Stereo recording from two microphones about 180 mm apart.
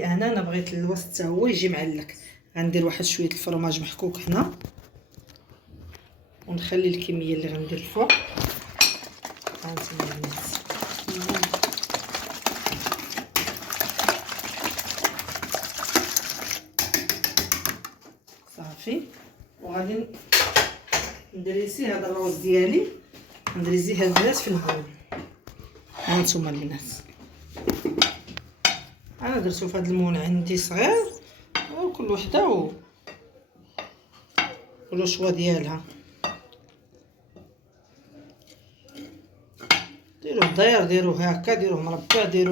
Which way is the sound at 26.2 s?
65° right (ahead or behind).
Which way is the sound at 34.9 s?
60° right (ahead or behind).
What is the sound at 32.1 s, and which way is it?
Speech, 65° right (ahead or behind).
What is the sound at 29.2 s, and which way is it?
Speech, 80° right.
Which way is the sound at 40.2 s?
65° right (ahead or behind).